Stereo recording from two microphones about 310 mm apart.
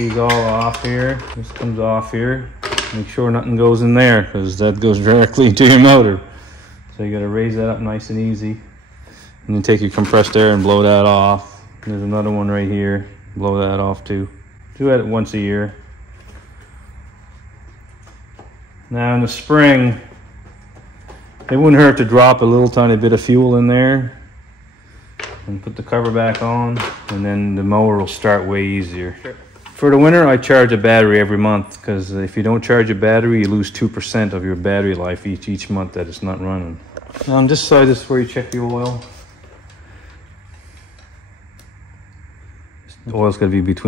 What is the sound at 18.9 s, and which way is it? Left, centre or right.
Speech, centre.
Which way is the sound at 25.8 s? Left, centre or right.
Centre.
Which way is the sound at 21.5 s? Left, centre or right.
Centre.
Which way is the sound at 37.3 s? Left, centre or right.
Centre.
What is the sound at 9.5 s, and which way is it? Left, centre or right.
Speech, centre.